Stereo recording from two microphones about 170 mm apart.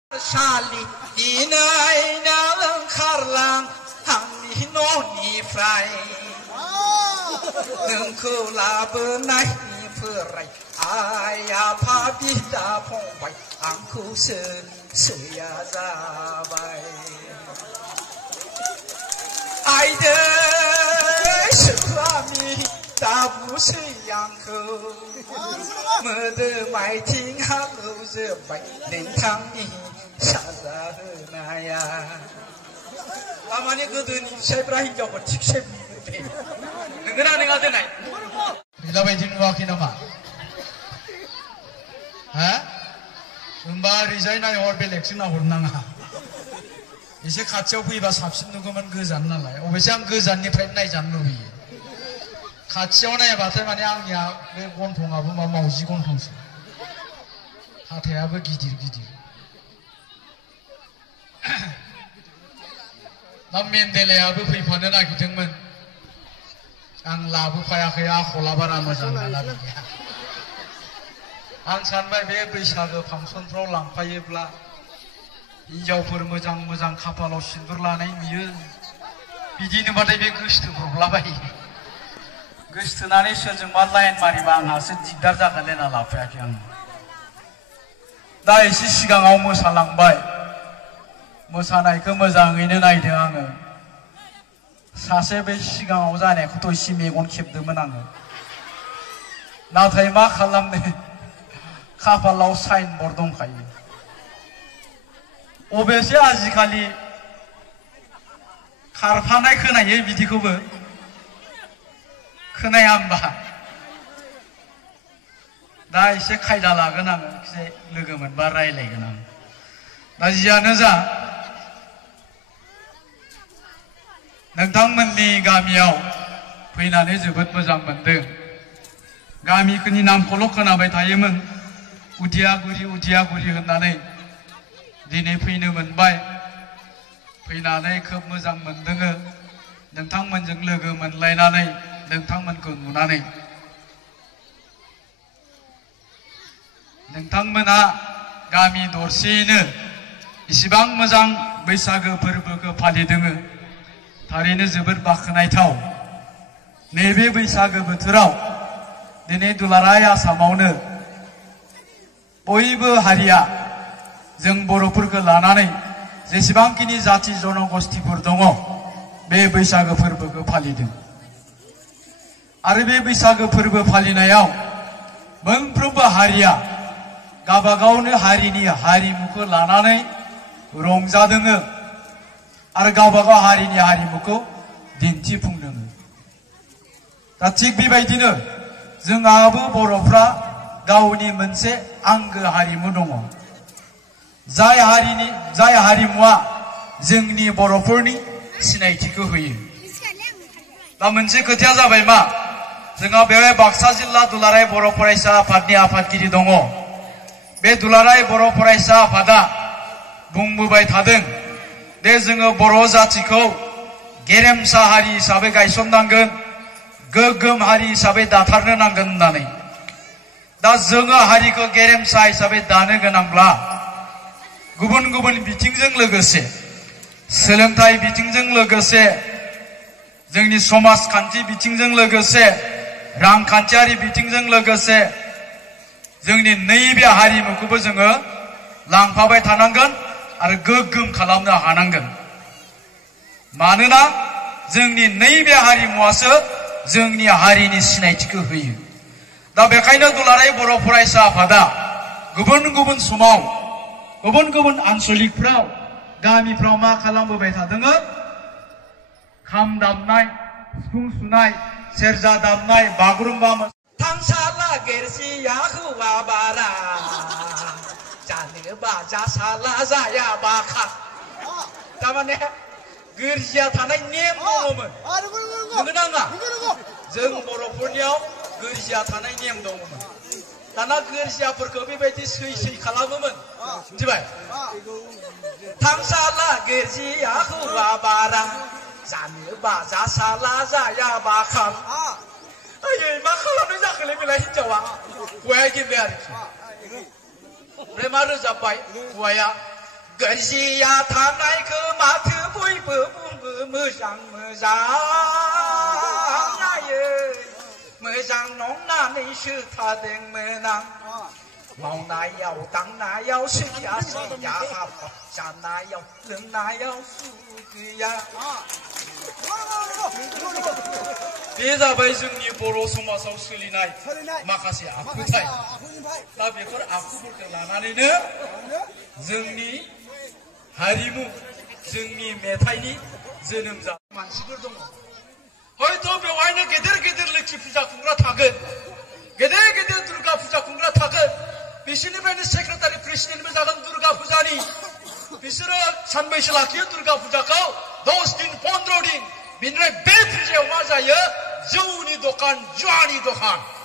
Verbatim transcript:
Charlie, Dina, Alan, Carlan, Hammy, no, ni fry. Uncle Lab, night, ni furry. I, a papi, da, pong, Uncle Sun, Suyaza, by. I did, Dabu say uncle, murder my ting hallows by Nintang Shazanaya. Amani good in Shebrahim of a chick shape. The running of the night. We love it in walking a man. Huh? Umba resign I or election of Nanga. Is a catch up with us, Hapsinuguman Guzanala, or some Guzan Nipet Night and Louis. Katsiona Batamania, we want to have a mousy contours. Had I ever giddy giddy? Not men de la Abu Pipanana Gittingman and Labu Payaka, Holabaramazan. And San by baby shadow Pamson Roland Payebla. In Jopur Muzang Muzang Kapalo Shindurla name you. Begin what I be gushed to Labai. Gustunani shows in one line Maribang has a Darza and then a laugh at him. That is Sigang almost along by Mosana Kumazang in an idea. Sasebe Sigang Ozane, Kutoshimi won't keep the Mananga. Now Taima Halam Kapalo sign Bordonkai. Obviously, Azikali Carpana Kuna Yevitikuba. Kunayamba. That is a Kaidalaganam, say Lugaman, Barai Leganam. That's Yanaza Nagdangman Gamiao, Queen Elizabeth Mazamban. Gami Kuninam Kolokana by Tayaman, Udiaguri, Udiaguri, and Nane. Dine Pinaman by Pinane Cup Mazamban Dunga, Nantangman and Lugaman Lainane. Neng Tangman Kununani Neng Tangmana Gami Dorsine Isibang Mazang Besaga Perbuka Palidunga Tarina Zibur Bakanaitao Nebe Besaga Buturao Dene Dularaya Samauna Boibu Haria Zengboropurka Lanani Zesibankini Zati Zono Gostipur Dongo Be Besaga Perbuka Palidung Arabe Bisaga Purba Palinayao, Bunpruba Haria, Gabagaune Harini, Harimuko Lanane, Romzadunga, Argabaga Harini Harimuko, Dintipundung. दा थिग बेबायदिनो जोंहाबो बर'फ्रा गावनि मोनसे आंगो हारिमु दङ जाय हारिनि जाय हारिमुआ जोंनि बर'फोरनि सिनायथिखौ होयो दा मोनसे खोथाया जाबाय मा जोंहा बेवहाय बाक्सा जिल्ला दुलाराय बर' फरायसा आफादनि आफादगिरि दङ बे दुलाराय बर' फरायसा आफादा बुंबोबाय थादों दे जोङो बर' जातिखौ गेरेमसा हारि हिसाबै गायसननांगोन गोग्गोम हारि हिसाबै दाथारनो नांगोन होननानै दा जोङो हारिखौ गेरेमसा हिसाबै दानो गोनांब्ला गुबुन गुबुन बिथिंजों लोगोसे सोलोंथाइ बिथिंजों लोगोसे जोंनि समाजखान्थि बिथिंजों लोगोसे रांखान्थियारि बिथिंजों लोगोसे जोंनि नैबे हारिमुखौबो जोङो लांफाबाय थानांगोन आरो गोग्गोम खालामनो हानांगोन मानोना जोंनि नैबे हारिमुआसो जोंनि हारिनि सिनायथिखौ होयो दा बेखायनो दुलाराय बर' फरायसा आफादा गुबुन गुबुन समाव गुबुन गुबुन आनसलिकफ्राव गामिफ्राव मा खालामबोबाय थादों खाम दामनाय सिफुं सुनाय सेरजा दामनाय बागुरुम्बा थांसाला गेरसिया हौवा बारा जानोबा जासाला जाया बाखा तारमाने गोरजिया थानाय नेम दङमोन नंगौना नङा जों बर'फोरनियाव गोरजिया थानाय नेम दङमोन दाना गोरजियाफोरखौ बेबायदि सै सै खालामोमोन मिथिबाय थांसाला गेरजिया हौवा बारा जानोबा जासाला जाया बाखा ओइ मा खालामनाय जाखोलै बेलाय हिनजावा हौवाया गिबाय आरोखि ओमफ्राय मा रोजाबबाय हौवाया गोरजिया थानायखौ माथो बयबो बुङो मोजां मोजां नायै मोजां नंनानैसो थादोंमोन आं मावनायाव दांनायाव सैया सैया हाबा जानायाव लोंनायाव सुगैया बे जाबाय जोंनि बर' समाजाव सोलिनाय माखासे आखुथाय दा बेफोर आखुफोरखौ लानानैनो जोंनि हारिमु जोंनि मेथाइनि जोनोम जानाय मानसिफोर दङ हयथ' बेवहायनो गेदेर गेदेर लोखि फुजा खुंग्रा थागोन गेदेर गेदेर दुर्गा फुजा खुंग्रा थागोन बिसोरनिफ्रायनो सेक्रेटारि प्रेसिडेन्टबो जागोन दुर्गा फुजानि बिसोरो सानबैसो लाखियो दुर्गा फुजाखौ दस दिन पन्द्र' दिन बिनिफ्राय बे फुजायाव मा जायो जौनि दखान जुवानि दखान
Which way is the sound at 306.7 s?
20° right (ahead or behind).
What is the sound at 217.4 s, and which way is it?
A man's voice, 5° right (ahead or behind).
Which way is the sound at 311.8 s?
20° right (ahead or behind).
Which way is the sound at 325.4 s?
35° left (ahead or behind).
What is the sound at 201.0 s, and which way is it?
A man's voice, 10° right (ahead or behind).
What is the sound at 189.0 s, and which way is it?
A man's voice, 20° right (ahead or behind).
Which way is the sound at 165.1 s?
25° right (ahead or behind).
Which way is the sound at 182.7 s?
25° right (ahead or behind).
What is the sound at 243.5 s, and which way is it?
A man's voice, centre (ahead or behind).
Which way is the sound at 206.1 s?
15° right (ahead or behind).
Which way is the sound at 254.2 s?
40° right (ahead or behind).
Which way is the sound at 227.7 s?
15° right (ahead or behind).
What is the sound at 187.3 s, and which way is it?
A man's voice, 20° right (ahead or behind).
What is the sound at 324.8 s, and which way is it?
Speech, 65° right (ahead or behind).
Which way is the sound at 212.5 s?
Centre (ahead or behind).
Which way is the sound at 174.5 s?
25° right (ahead or behind).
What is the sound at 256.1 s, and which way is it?
A man's voice, 90° right.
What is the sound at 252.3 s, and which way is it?
A man's voice, 15° right (ahead or behind).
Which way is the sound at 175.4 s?
20° right (ahead or behind).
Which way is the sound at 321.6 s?
25° right (ahead or behind).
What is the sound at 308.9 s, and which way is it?
A man's voice, 20° right (ahead or behind).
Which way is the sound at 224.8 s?
15° right (ahead or behind).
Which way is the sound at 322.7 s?
65° right (ahead or behind).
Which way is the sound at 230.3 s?
5° right (ahead or behind).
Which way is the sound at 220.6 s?
Centre (ahead or behind).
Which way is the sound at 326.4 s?
60° right (ahead or behind).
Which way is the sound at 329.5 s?
70° right (ahead or behind).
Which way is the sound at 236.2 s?
Centre (ahead or behind).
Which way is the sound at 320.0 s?
15° right (ahead or behind).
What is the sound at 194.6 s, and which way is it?
A man's voice, 25° right (ahead or behind).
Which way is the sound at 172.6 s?
20° right (ahead or behind).